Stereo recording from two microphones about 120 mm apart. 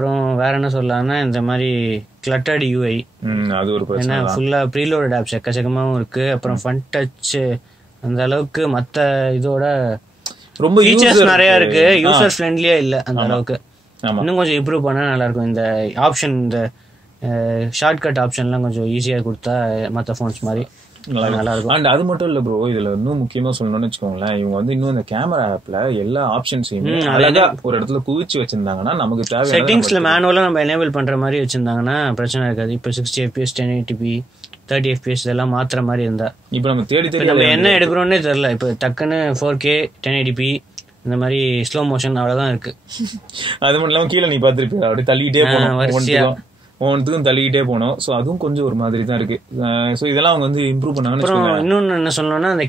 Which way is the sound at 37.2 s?
Centre (ahead or behind).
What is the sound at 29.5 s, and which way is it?
Speech, centre (ahead or behind).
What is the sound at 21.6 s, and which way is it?
Speech, 50° right (ahead or behind).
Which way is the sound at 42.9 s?
40° right (ahead or behind).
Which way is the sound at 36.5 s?
45° right (ahead or behind).